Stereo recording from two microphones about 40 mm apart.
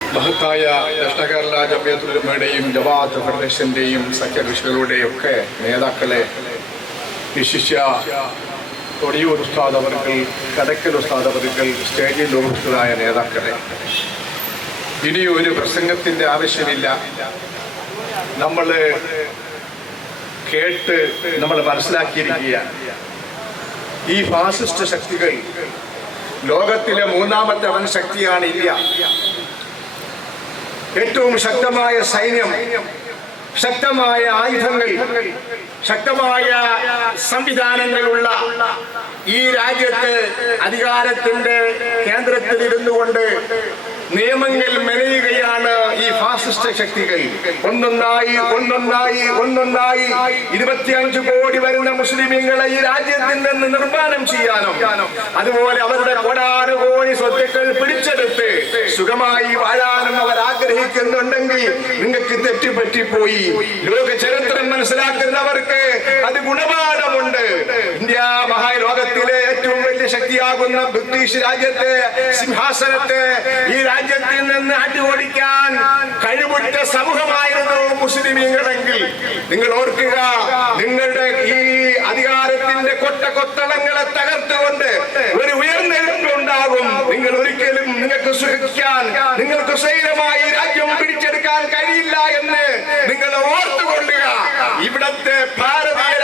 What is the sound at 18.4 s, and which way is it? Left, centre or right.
Speech, left.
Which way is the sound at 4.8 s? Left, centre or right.
Left.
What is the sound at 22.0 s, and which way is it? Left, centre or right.
A man's voice, left.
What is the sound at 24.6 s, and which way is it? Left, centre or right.
A man's voice, left.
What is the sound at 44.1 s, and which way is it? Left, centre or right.
A man's voice, left.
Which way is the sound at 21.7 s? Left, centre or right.
Left.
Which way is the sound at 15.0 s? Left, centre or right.
Left.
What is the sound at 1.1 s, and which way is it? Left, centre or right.
A man's voice, left.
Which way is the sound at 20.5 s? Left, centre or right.
Left.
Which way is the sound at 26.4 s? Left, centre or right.
Left.